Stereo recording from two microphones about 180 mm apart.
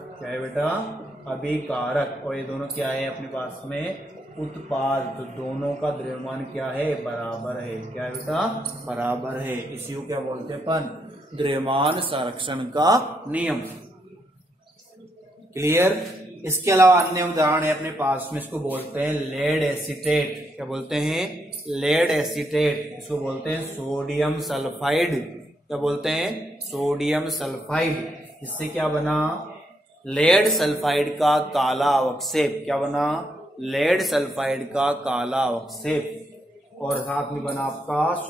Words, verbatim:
क्या है बेटा, अभिकारक। और ये दोनों क्या है अपने पास में, उत्पाद। तो दोनों का द्रव्यमान क्या है, बराबर है। क्या है बेटा, बराबर है। इसी को क्या बोलते हैं अपन, द्रव्यमान संरक्षण का नियम। क्लियर। इसके अलावा अन्य उदाहरण है अपने पास में, इसको बोलते हैं लेड एसीटेट। क्या बोलते हैं, लेड एसीटेट। इसको बोलते हैं सोडियम सल्फाइड। क्या बोलते हैं, सोडियम सल्फाइड। इससे क्या बना, लेड सल्फाइड का काला अवक्षेप। क्या बना, लेड सल्फाइड का काला अवक्षेप। और साथ में बना आपका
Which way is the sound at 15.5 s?
15° right (ahead or behind).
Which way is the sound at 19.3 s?
Centre (ahead or behind).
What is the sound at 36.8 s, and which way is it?
A man's voice, 10° left (ahead or behind).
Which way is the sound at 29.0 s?
5° left (ahead or behind).